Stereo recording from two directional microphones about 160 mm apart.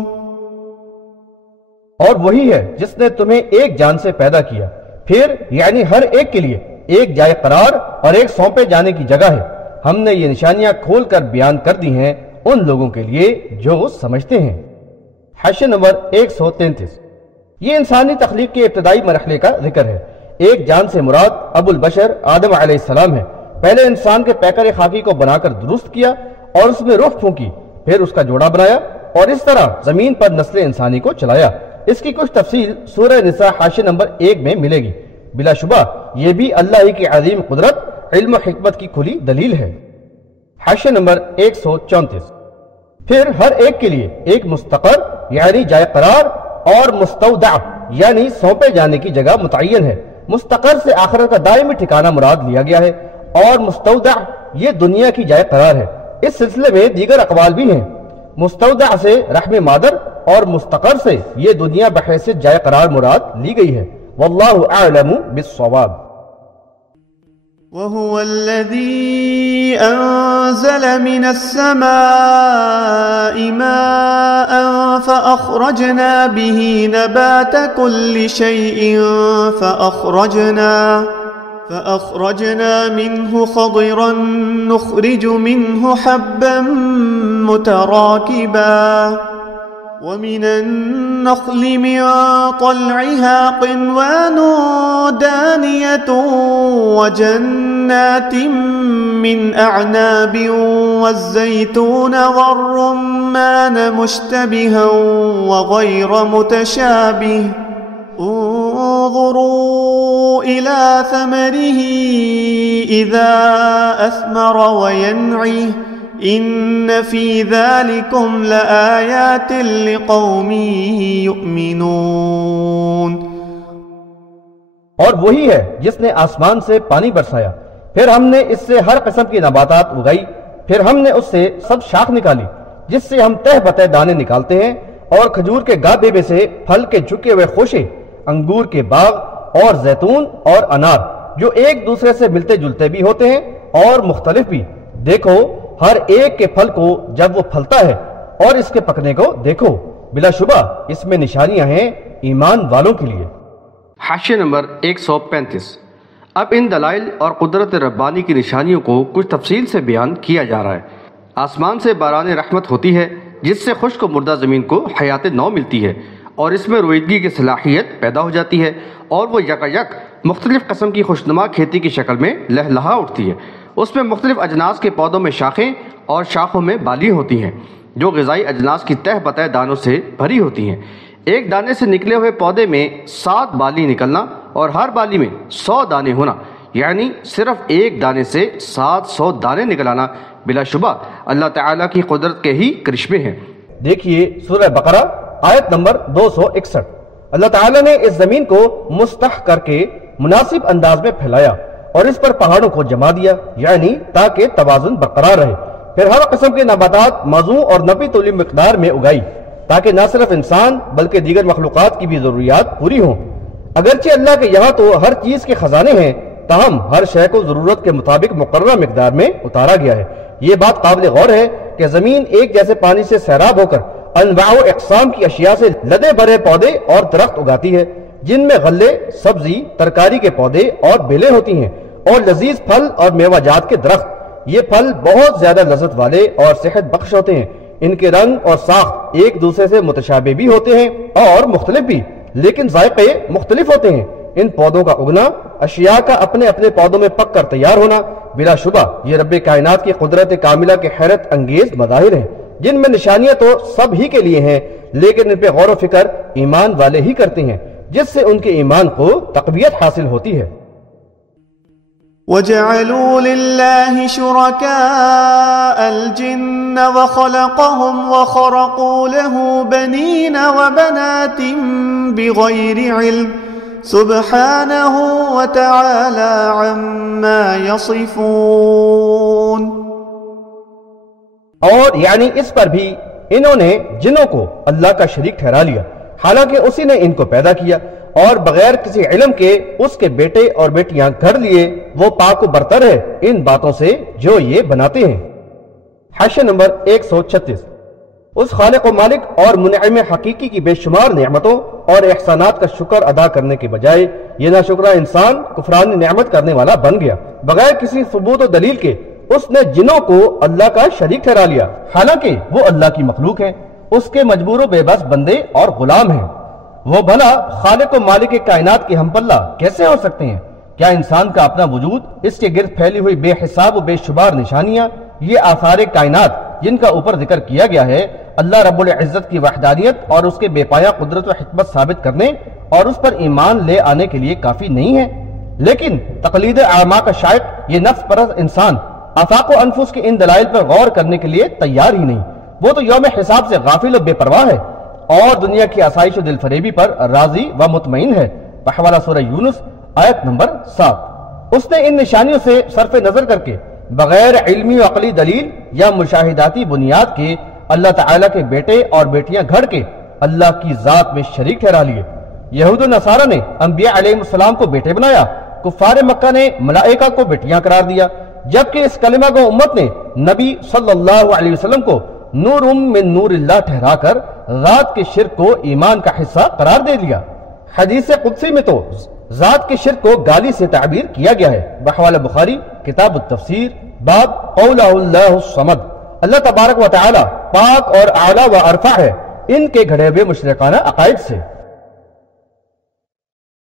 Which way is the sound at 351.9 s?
40° left (ahead or behind).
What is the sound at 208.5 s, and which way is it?
A man's voice, 45° left (ahead or behind).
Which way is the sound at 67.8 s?
Centre (ahead or behind).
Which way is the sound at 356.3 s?
45° left (ahead or behind).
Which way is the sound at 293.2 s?
45° left (ahead or behind).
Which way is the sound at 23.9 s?
45° left (ahead or behind).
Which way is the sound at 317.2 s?
35° left (ahead or behind).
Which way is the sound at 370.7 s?
40° left (ahead or behind).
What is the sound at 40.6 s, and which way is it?
A man's voice, 40° left (ahead or behind).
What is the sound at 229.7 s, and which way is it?
A man's voice, 50° left (ahead or behind).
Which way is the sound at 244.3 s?
50° left (ahead or behind).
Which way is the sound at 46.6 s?
40° left (ahead or behind).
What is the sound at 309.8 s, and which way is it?
A man's voice, 35° left (ahead or behind).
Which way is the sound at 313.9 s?
40° left (ahead or behind).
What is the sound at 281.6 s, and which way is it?
A man's voice, 45° left (ahead or behind).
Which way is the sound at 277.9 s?
Centre (ahead or behind).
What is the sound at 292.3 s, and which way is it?
A man's voice, 25° left (ahead or behind).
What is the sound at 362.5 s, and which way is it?
A man's voice, 45° left (ahead or behind).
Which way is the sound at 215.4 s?
45° left (ahead or behind).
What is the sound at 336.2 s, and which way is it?
A man's voice, 35° left (ahead or behind).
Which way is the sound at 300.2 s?
40° left (ahead or behind).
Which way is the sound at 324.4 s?
45° left (ahead or behind).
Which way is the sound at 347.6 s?
45° left (ahead or behind).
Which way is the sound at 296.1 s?
40° left (ahead or behind).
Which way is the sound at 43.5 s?
50° left (ahead or behind).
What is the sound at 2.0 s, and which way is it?
A man's voice, 45° left (ahead or behind).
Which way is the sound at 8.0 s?
45° left (ahead or behind).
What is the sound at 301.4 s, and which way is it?
A man's voice, 40° left (ahead or behind).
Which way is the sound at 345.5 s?
35° left (ahead or behind).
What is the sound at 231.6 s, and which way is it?
A man's voice, 50° left (ahead or behind).